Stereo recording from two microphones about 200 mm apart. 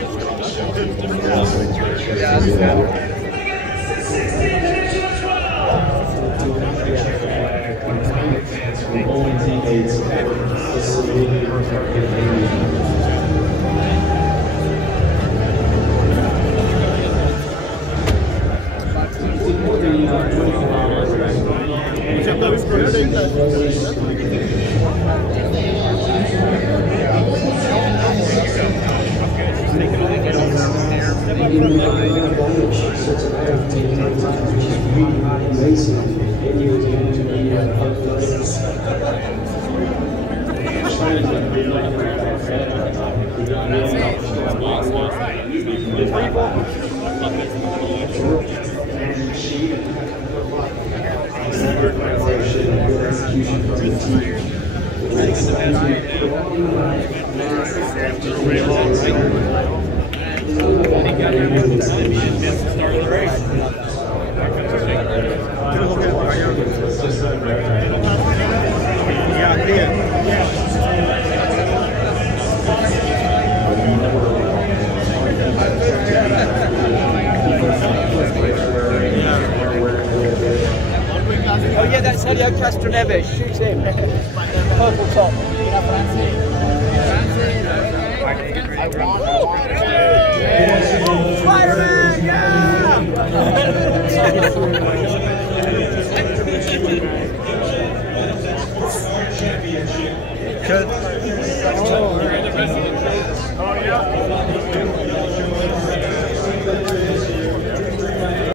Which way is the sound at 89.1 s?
55° right (ahead or behind).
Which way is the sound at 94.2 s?
55° left (ahead or behind).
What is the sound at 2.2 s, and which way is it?
A man's voice, 50° right (ahead or behind).